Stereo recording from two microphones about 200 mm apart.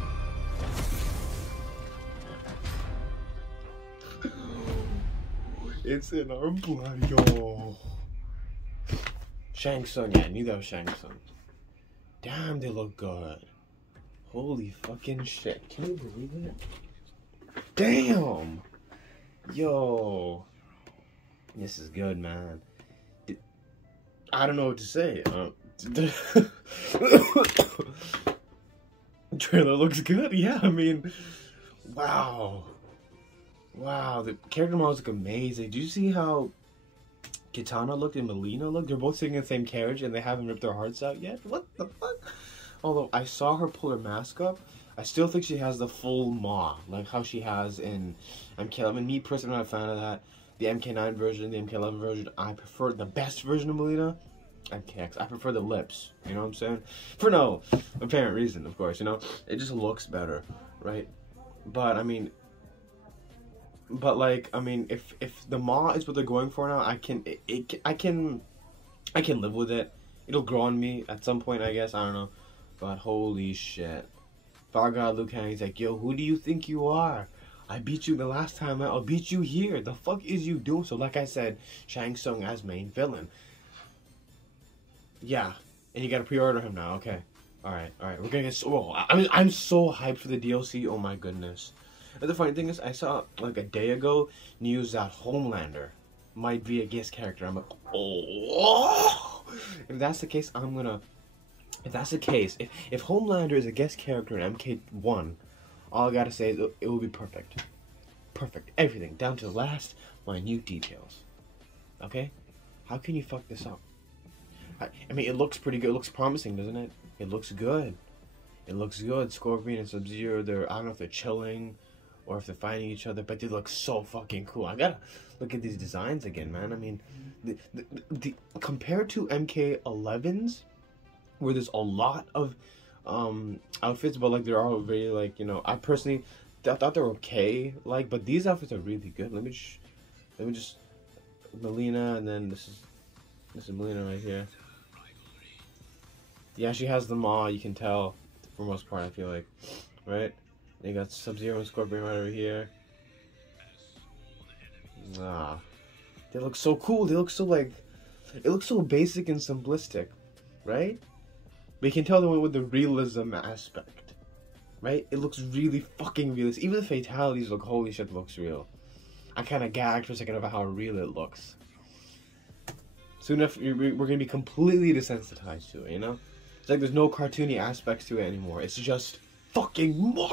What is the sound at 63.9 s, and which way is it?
Speech, 5° left (ahead or behind).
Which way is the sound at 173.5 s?
30° right (ahead or behind).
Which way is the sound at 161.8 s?
5° left (ahead or behind).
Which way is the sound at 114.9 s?
5° left (ahead or behind).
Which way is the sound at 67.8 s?
5° left (ahead or behind).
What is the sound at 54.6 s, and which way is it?
Speech, 5° left (ahead or behind).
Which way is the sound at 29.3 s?
5° left (ahead or behind).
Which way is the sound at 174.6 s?
5° left (ahead or behind).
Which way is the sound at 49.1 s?
5° left (ahead or behind).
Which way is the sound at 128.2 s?
5° left (ahead or behind).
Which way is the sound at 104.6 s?
5° left (ahead or behind).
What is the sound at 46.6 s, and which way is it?
Speech, 5° left (ahead or behind).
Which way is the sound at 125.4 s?
35° right (ahead or behind).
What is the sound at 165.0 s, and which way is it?
Speech, 5° left (ahead or behind).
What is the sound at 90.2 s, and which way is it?
Speech, 5° left (ahead or behind).